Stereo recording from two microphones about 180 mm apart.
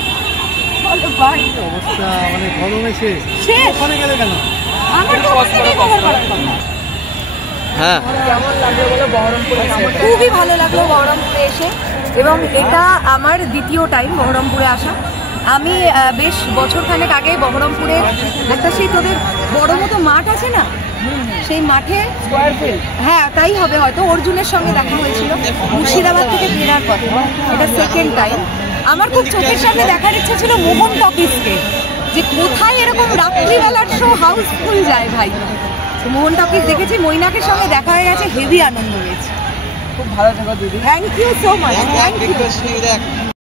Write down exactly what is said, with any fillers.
অবস্থা মানে গরমে শেষ ওখানে গেলে কেন আমার তো ওখানে গিয়ে খবর করার কথা। হ্যাঁ কেমন লাগলো বলে বহরমপুরে? খুবই ভালো লাগলো বহরমপুরে এসে, এবং এটা আমার দ্বিতীয় টাইম বহরমপুরে আসা। আমি বেশ বছরখানেক আগে বহরমপুরে একটা সেই তোদের বড় মতো মাঠ আছে না, সেই মাঠে হ্যাঁ তাই হবে হয়তো অর্জুনের সঙ্গে দেখা হয়েছিল মুর্শিদাবাদ থেকে ফেরার পথে। এটা সেকেন্ড টাইম। আমার খুব চোখের সামনে দেখার ইচ্ছা ছিল মোহন টকিজকে, যে কোথায় এরকম রাত্রিবেলার শো হাউসফুল যায় ভাই। মোহন টকিজ দেখেছি, মৈনাকের সঙ্গে দেখা হয়ে গেছে, হেভি আনন্দ হয়েছে। খুব ভালো থাকো দিদি, thank you so much. Thank you.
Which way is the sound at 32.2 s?
30° left (ahead or behind).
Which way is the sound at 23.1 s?
35° left (ahead or behind).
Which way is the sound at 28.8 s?
30° left (ahead or behind).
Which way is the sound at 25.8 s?
35° left (ahead or behind).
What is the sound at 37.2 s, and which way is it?
Speech, 30° left (ahead or behind).